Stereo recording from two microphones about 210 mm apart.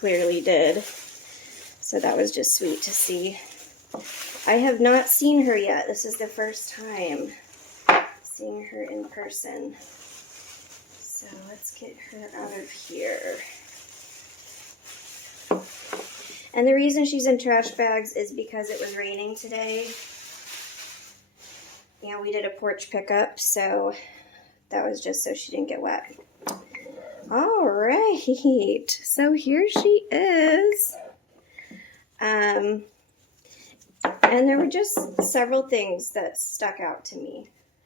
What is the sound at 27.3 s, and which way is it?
Speech, 40° left (ahead or behind).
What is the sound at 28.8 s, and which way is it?
Speech, 55° left (ahead or behind).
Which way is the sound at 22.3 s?
50° left (ahead or behind).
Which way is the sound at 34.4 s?
40° left (ahead or behind).